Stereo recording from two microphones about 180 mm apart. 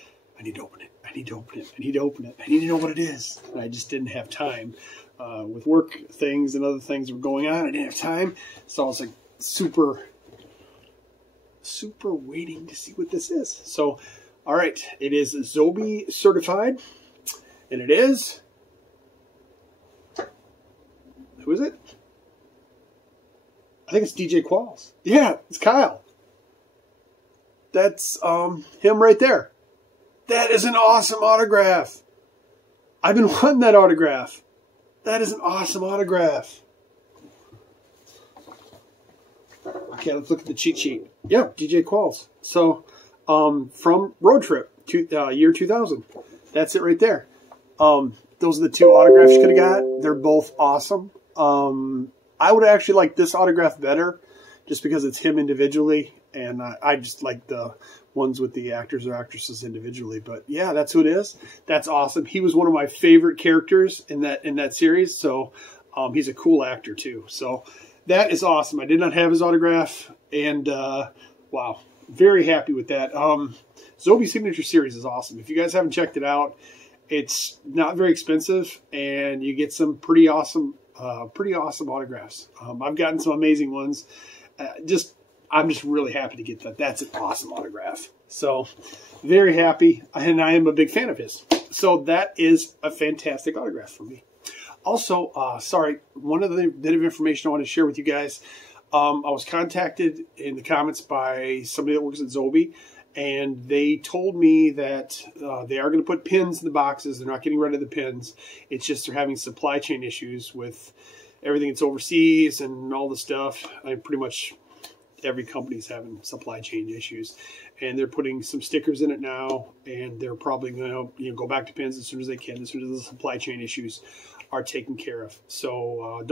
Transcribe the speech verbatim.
I need to open it. I need to open it. I need to open it. I need to know what it is. And I just didn't have time. Uh, with work things and other things that were going on, I didn't have time. So I was like super, super waiting to see what this is. So, all right. It is Zobe certified. And it is... Who is it? I think it's D J Qualls. Yeah, it's Kyle. That's um, him right there. That is an awesome autograph. I've been wanting that autograph. That is an awesome autograph. Okay, let's look at the cheat sheet. Yeah, D J Qualls. So, um, from Road Trip, to, uh, year two thousand. That's it right there. Um, those are the two autographs you could have got. They're both awesome. Um, I would actually like this autograph better, just because it's him individually, and I, I just like the ones with the actors or actresses individually. But yeah, that's who it is. That's awesome. He was one of my favorite characters in that in that series, so um, he's a cool actor too. So that is awesome. I did not have his autograph, and uh, wow, very happy with that. Um, Zobe Signature Series is awesome. If you guys haven't checked it out, it's not very expensive, and you get some pretty awesome. Uh, pretty awesome autographs. Um, I've gotten some amazing ones. Uh, just, I'm just really happy to get that. That's an awesome autograph. So, very happy, and I am a big fan of his. So that is a fantastic autograph for me. Also, uh, sorry, one other bit of information I want to share with you guys. Um, I was contacted in the comments by somebody that works at Zobe, and they told me that uh, they are going to put pins in the boxes. They're not getting rid of the pins. It's just they're having supply chain issues with everything that's overseas and all the stuff. I mean, pretty much every company's having supply chain issues. And they're putting some stickers in it now, and they're probably going to you know, go back to pins as soon as they can, as soon as the supply chain issues are taken care of. So uh,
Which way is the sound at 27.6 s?
15° right (ahead or behind).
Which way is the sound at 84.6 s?
5° right (ahead or behind).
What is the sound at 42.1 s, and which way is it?
Speech, 10° right (ahead or behind).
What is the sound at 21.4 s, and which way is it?
Speech, 10° right (ahead or behind).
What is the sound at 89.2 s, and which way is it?
Speech, 10° left (ahead or behind).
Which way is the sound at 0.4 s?
Centre (ahead or behind).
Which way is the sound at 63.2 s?
10° right (ahead or behind).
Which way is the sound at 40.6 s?
Centre (ahead or behind).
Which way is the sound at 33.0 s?
15° right (ahead or behind).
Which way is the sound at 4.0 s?
Centre (ahead or behind).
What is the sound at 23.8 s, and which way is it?
Speech, centre (ahead or behind).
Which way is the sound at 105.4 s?
Centre (ahead or behind).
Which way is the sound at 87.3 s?
15° right (ahead or behind).